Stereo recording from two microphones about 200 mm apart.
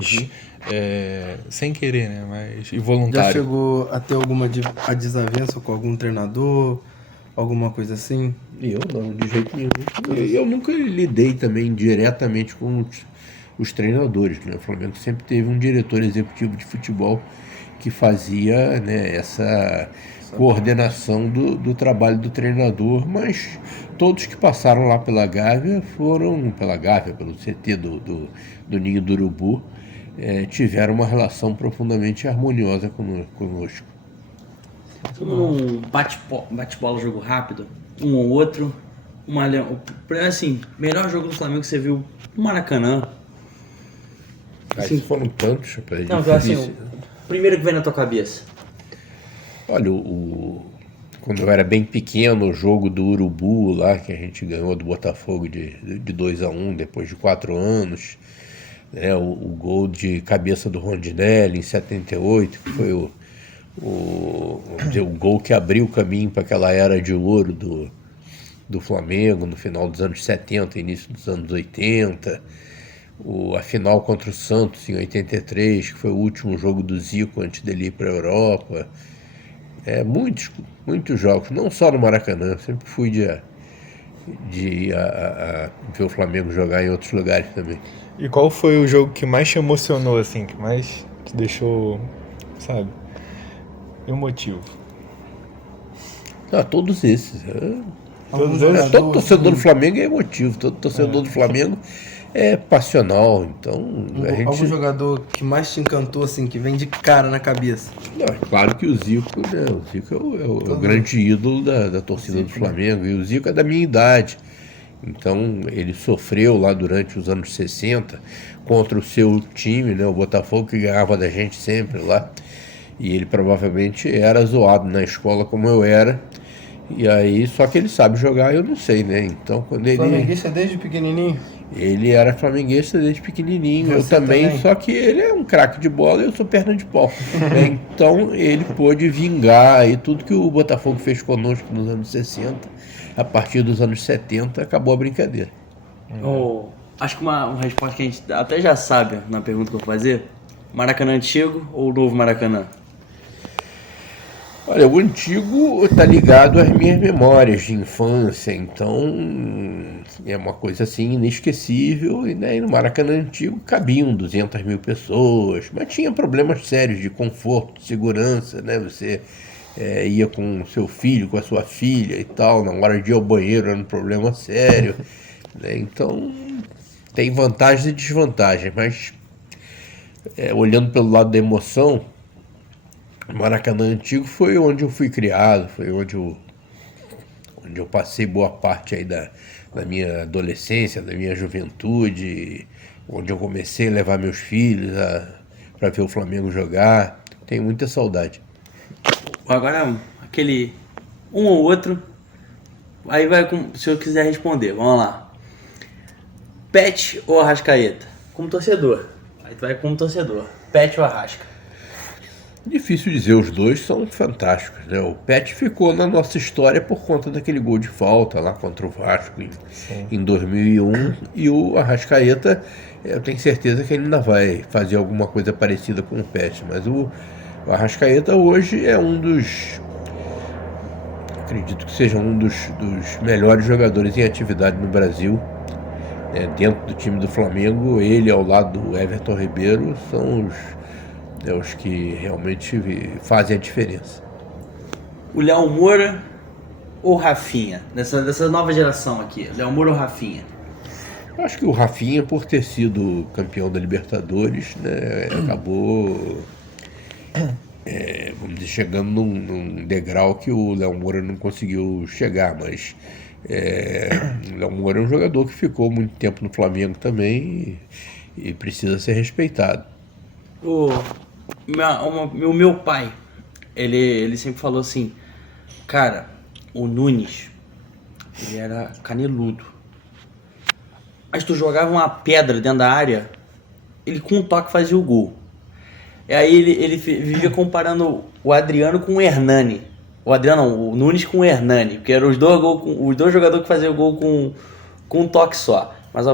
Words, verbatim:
É, sem querer, né? Mas involuntário. Já chegou a ter alguma a desavença com algum treinador? Alguma coisa assim? Eu não, de jeito nenhum. Eu, eu nunca lidei também diretamente com os, os treinadores, né? O Flamengo sempre teve um diretor executivo de futebol que fazia, né, essa, essa coordenação do, do trabalho do treinador, mas todos que passaram lá pela Gávea foram, pela Gávea, pelo C T do, do, do Ninho do Urubu, é, tiveram uma relação profundamente harmoniosa conosco. Um bate-bola, bate-bola, jogo rápido, um ou outro, uma, assim, melhor jogo do Flamengo que você viu no Maracanã. Assim, ah, foram tantos, é não, assim, o primeiro que vem na tua cabeça. Olha, o, o, quando eu era bem pequeno, o jogo do Urubu lá, que a gente ganhou do Botafogo de, de dois a um depois de quatro anos, né, o, o gol de cabeça do Rondinelli em setenta e oito, que foi o O, dizer, o gol que abriu o caminho para aquela era de ouro do, do Flamengo no final dos anos setenta, início dos anos oitenta, o, a final contra o Santos em oitenta e três, que foi o último jogo do Zico antes dele ir para a Europa. É, muitos, muitos jogos, não só no Maracanã, sempre fui de, de a, a, a ver o Flamengo jogar em outros lugares também. E qual foi o jogo que mais te emocionou, assim, que mais te deixou, sabe? E o motivo? Ah, todos esses. É, todos é, todo torcedor do Flamengo é emotivo, todo torcedor é. do Flamengo é passional, então... A gente... Algum jogador que mais te encantou, assim, que vem de cara na cabeça? Não, é claro que o Zico, né? O Zico é o, é o, é o grande ídolo da, da torcida Zico, do Flamengo, né? E o Zico é da minha idade. Então ele sofreu lá durante os anos sessenta contra o seu time, né? O Botafogo, que ganhava da gente sempre lá. E ele provavelmente era zoado na escola como eu era. E aí, só que ele sabe jogar, eu não sei, né? Então, quando ele... Flamenguista desde pequenininho? Ele era flamenguista desde pequenininho. Você eu também, também, só que ele é um craque de bola e eu sou perna de pau. Então, ele pôde vingar aí tudo que o Botafogo fez conosco nos anos sessenta. A partir dos anos setenta, acabou a brincadeira. Oh, acho que uma, uma resposta que a gente até já sabe na pergunta que eu vou fazer: Maracanã antigo ou novo Maracanã? Olha, o antigo está ligado às minhas memórias de infância, então é uma coisa assim inesquecível, e né, no Maracanã antigo cabiam duzentas mil pessoas, mas tinha problemas sérios de conforto, de segurança, né? Você é, ia com o seu filho, com a sua filha e tal, na hora de ir ao banheiro era um problema sério, né? Então tem vantagens e desvantagens, mas é, olhando pelo lado da emoção, Maracanã antigo foi onde eu fui criado, foi onde eu, onde eu passei boa parte aí da, da minha adolescência, da minha juventude, onde eu comecei a levar meus filhos para ver o Flamengo jogar. Tenho muita saudade. Agora, aquele um ou outro, aí vai, se eu quiser responder, vamos lá. Pet ou Arrascaeta? Como torcedor. Aí tu vai como torcedor. Pet ou Arrasca? Difícil dizer, os dois são fantásticos, né? O Pet ficou na nossa história por conta daquele gol de falta lá contra o Vasco em, em dois mil e um, e o Arrascaeta, eu tenho certeza que ele ainda vai fazer alguma coisa parecida com o Pet, mas o, o Arrascaeta hoje é um dos, acredito que seja um dos, dos melhores jogadores em atividade no Brasil, né? Dentro do time do Flamengo, ele ao lado do Everton Ribeiro são os É os que realmente fazem a diferença. O Léo Moura ou Rafinha? Dessa, dessa nova geração aqui, Léo Moura ou Rafinha? Eu acho que o Rafinha, por ter sido campeão da Libertadores, né, acabou é, vamos dizer, chegando num, num degrau que o Léo Moura não conseguiu chegar, mas é, o Léo Moura é um jogador que ficou muito tempo no Flamengo também e, e precisa ser respeitado. O meu, meu pai, ele, ele sempre falou assim, cara, o Nunes, ele era caneludo, mas tu jogava uma pedra dentro da área, ele com um toque fazia o gol. E aí ele, ele vivia comparando o Adriano com o Hernani, o Adriano não, o Nunes com o Hernani, porque eram os dois, gol, os dois jogadores que faziam o gol com, com um toque só.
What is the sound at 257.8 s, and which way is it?
A man's voice, 45° left (ahead or behind).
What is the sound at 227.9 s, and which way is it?
Speech, 60° left (ahead or behind).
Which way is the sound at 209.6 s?
5° left (ahead or behind).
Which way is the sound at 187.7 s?
50° left (ahead or behind).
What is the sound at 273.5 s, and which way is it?
Speech, 60° left (ahead or behind).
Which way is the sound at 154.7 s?
45° left (ahead or behind).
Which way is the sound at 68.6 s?
50° left (ahead or behind).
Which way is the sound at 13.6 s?
55° left (ahead or behind).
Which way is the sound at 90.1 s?
5° left (ahead or behind).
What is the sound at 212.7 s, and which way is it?
Speech, 60° left (ahead or behind).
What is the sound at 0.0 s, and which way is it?
Speech, 20° left (ahead or behind).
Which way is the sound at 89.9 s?
20° left (ahead or behind).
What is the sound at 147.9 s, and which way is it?
Speech, 55° left (ahead or behind).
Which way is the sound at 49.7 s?
55° left (ahead or behind).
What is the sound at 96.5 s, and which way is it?
Speech, 50° left (ahead or behind).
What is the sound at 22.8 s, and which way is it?
Speech, 50° left (ahead or behind).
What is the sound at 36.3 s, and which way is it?
Speech, 50° left (ahead or behind).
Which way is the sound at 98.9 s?
50° left (ahead or behind).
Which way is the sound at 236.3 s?
60° left (ahead or behind).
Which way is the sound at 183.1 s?
45° left (ahead or behind).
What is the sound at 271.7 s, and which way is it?
A man's voice, 60° left (ahead or behind).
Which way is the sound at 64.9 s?
45° left (ahead or behind).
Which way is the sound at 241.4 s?
60° left (ahead or behind).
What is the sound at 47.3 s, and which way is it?
A man's voice, 15° right (ahead or behind).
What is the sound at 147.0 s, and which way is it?
A man's voice, centre (ahead or behind).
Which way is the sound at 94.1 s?
30° right (ahead or behind).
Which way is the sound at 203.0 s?
60° left (ahead or behind).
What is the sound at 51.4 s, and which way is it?
Speech, 50° left (ahead or behind).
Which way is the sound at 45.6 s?
55° left (ahead or behind).